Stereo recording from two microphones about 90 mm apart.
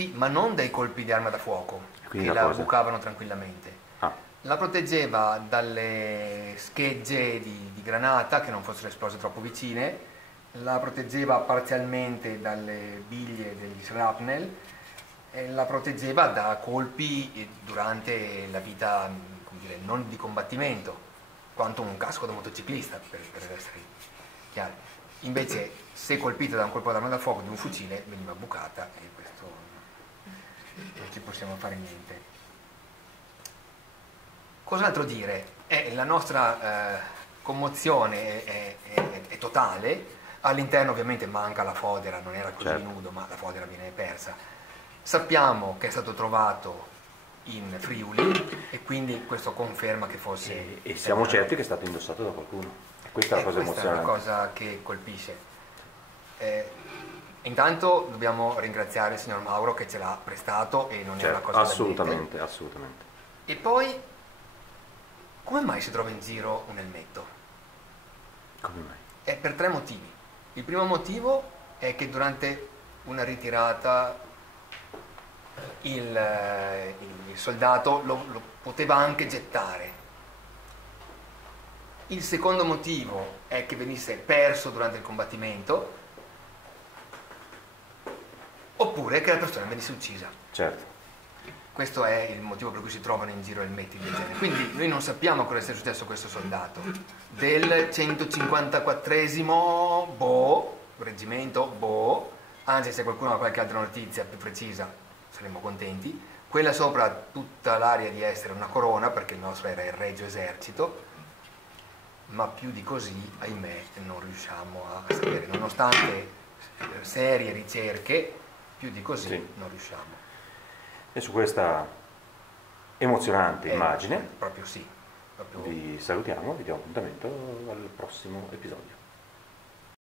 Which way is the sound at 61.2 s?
35° left (ahead or behind).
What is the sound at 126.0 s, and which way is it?
Speech, 30° left (ahead or behind).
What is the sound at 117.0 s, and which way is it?
Speech, 35° right (ahead or behind).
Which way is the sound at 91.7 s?
40° right (ahead or behind).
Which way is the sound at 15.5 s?
35° right (ahead or behind).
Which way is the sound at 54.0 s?
35° right (ahead or behind).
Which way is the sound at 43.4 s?
35° right (ahead or behind).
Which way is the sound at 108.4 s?
35° right (ahead or behind).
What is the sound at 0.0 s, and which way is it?
Speech, 40° right (ahead or behind).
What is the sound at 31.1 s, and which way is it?
Speech, 35° right (ahead or behind).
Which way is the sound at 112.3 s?
35° right (ahead or behind).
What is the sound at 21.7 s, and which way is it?
Speech, 35° right (ahead or behind).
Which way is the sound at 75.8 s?
40° right (ahead or behind).